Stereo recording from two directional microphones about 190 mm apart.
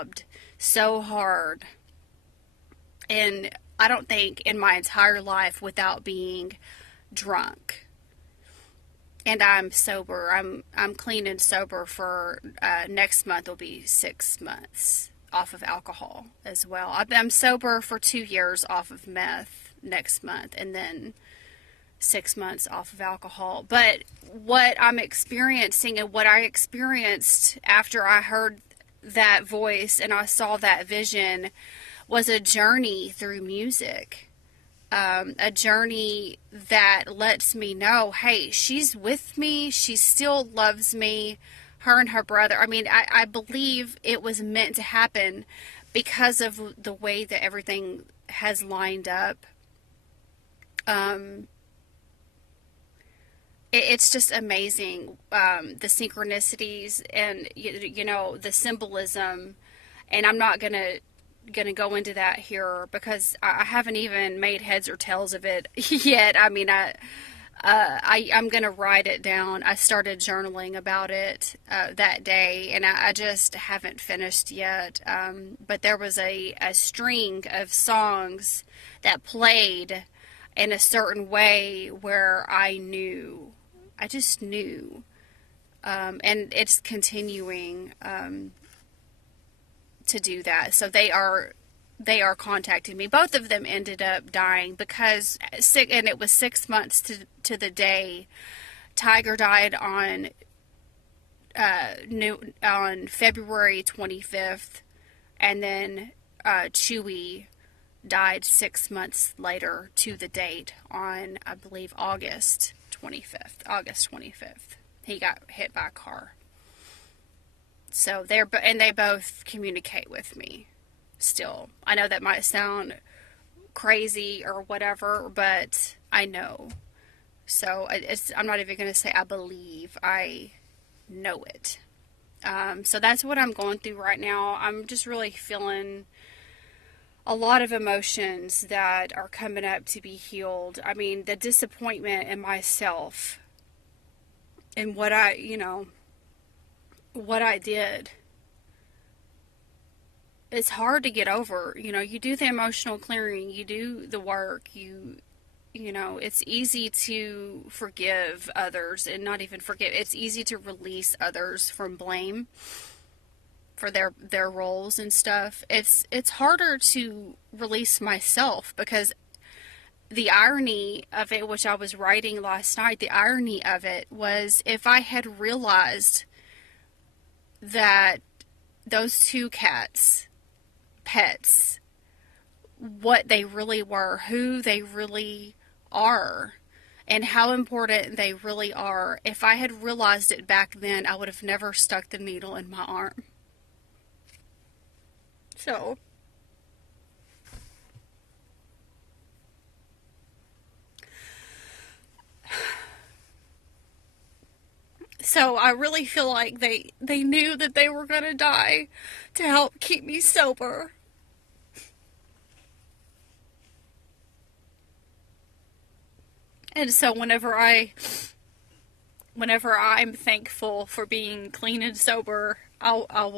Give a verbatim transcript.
so hard. And I don't think in my entire life without being drunk. And I'm sober. I'm I'm clean and sober for uh, next month will be six months off of alcohol as well. I'm sober for two years off of meth next month, and then six months off of alcohol. But what I'm experiencing and what I experienced after I heard that voice and I saw that vision was a journey through music. Um, a journey that lets me know, hey, she's with me. She still loves me. Her and her brother. I mean, I, I believe it was meant to happen because of the way that everything has lined up. Um, it, it's just amazing. Um, the synchronicities and, you, you know, the symbolism. And I'm not going to going to go into that here because I haven't even made heads or tails of it yet. I mean, I... Uh, I, I'm going to write it down. I started journaling about it uh, that day, and I, I just haven't finished yet. Um, but there was a, a string of songs that played in a certain way where I knew. I just knew. Um, and it's continuing um, to do that. So they are... They are contacting me. Both of them ended up dying because, and it was six months to, to the day. Tiger died on uh, new, on February twenty-fifth, and then uh, Chewy died six months later to the date on, I believe, August twenty-fifth. August twenty-fifth. He got hit by a car. So they're, and they both communicate with me. Still, I know that might sound crazy or whatever, but I know. So it's, I'm not even going to say I believe. I know it. Um, so that's what I'm going through right now. I'm just really feeling a lot of emotions that are coming up to be healed. I mean, the disappointment in myself and what I, you know, what I did. It's hard to get over. You know, you do the emotional clearing, you do the work, you, you know, it's easy to forgive others and not even forgive. It's easy to release others from blame for their, their roles and stuff. It's, it's harder to release myself because the irony of it, which I was writing last night, the irony of it was if I had realized that those two cats, pets, what they really were, who they really are, and how important they really are. If I had realized it back then, I would have never stuck the needle in my arm. So, So I really feel like they, they knew that they were going to die to help keep me sober. And so whenever I, whenever I'm thankful for being clean and sober, I'll, I'll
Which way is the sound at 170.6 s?
5° left (ahead or behind).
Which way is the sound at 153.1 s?
10° left (ahead or behind).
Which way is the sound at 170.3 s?
30° left (ahead or behind).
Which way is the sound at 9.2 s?
10° left (ahead or behind).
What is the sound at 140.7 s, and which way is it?
A woman's voice, 5° left (ahead or behind).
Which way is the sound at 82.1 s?
25° left (ahead or behind).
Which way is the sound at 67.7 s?
30° left (ahead or behind).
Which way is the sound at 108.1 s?
5° left (ahead or behind).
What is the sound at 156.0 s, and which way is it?
Speech, 30° left (ahead or behind).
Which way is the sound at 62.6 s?
25° left (ahead or behind).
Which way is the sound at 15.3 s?
30° left (ahead or behind).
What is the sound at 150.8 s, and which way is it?
Speech, 25° left (ahead or behind).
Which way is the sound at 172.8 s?
30° left (ahead or behind).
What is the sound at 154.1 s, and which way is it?
Speech, 25° left (ahead or behind).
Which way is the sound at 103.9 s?
30° left (ahead or behind).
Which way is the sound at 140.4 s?
25° left (ahead or behind).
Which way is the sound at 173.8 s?
10° left (ahead or behind).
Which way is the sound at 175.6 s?
30° left (ahead or behind).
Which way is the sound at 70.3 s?
30° left (ahead or behind).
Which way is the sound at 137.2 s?
30° left (ahead or behind).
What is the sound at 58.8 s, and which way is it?
A woman's voice, 20° left (ahead or behind).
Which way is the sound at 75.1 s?
25° left (ahead or behind).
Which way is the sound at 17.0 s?
15° left (ahead or behind).